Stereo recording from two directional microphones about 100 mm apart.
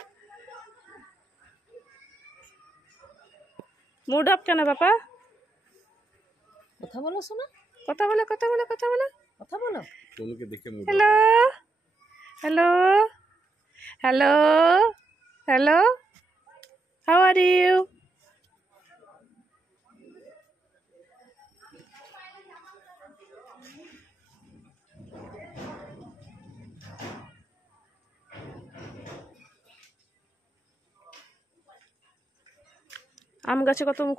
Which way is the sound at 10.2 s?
50° left (ahead or behind).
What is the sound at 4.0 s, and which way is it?
A woman's voice, 30° left (ahead or behind).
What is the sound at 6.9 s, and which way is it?
Speech, 45° left (ahead or behind).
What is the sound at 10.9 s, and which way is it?
Speech, centre (ahead or behind).